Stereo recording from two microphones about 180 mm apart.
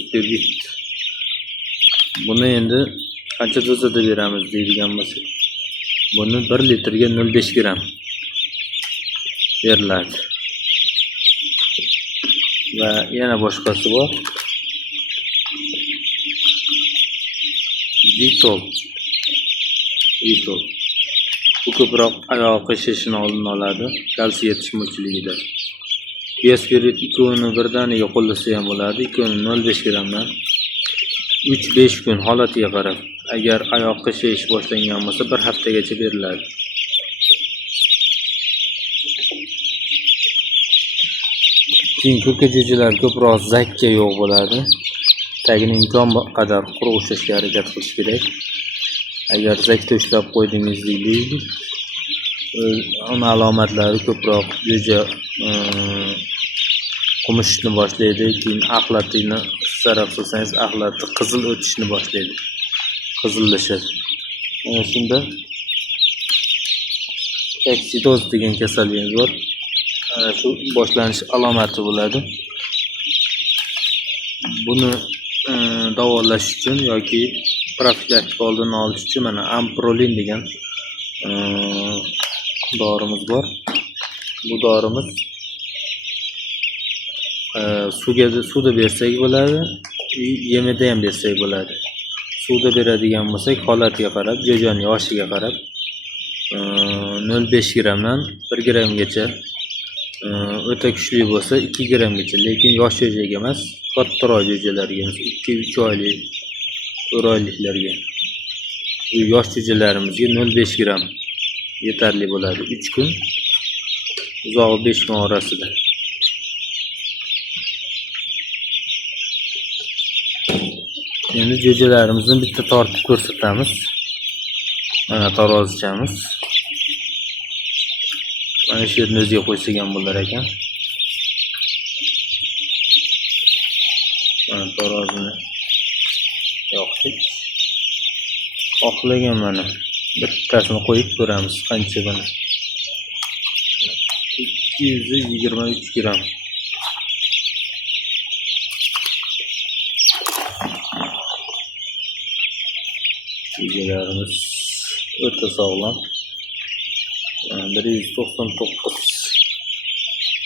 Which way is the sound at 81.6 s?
10° right (ahead or behind).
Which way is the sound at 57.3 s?
20° right (ahead or behind).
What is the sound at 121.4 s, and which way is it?
Speech, 15° left (ahead or behind).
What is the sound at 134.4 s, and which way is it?
Frog, 15° left (ahead or behind).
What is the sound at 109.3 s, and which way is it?
Speech, centre (ahead or behind).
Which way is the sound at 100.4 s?
Centre (ahead or behind).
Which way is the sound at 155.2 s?
10° left (ahead or behind).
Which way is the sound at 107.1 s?
Centre (ahead or behind).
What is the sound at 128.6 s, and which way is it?
Speech, centre (ahead or behind).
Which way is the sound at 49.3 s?
15° right (ahead or behind).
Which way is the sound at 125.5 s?
5° left (ahead or behind).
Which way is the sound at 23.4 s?
Centre (ahead or behind).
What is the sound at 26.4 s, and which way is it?
Speech, centre (ahead or behind).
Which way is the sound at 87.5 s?
Centre (ahead or behind).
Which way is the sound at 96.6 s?
Centre (ahead or behind).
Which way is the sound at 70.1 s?
Centre (ahead or behind).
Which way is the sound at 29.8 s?
10° left (ahead or behind).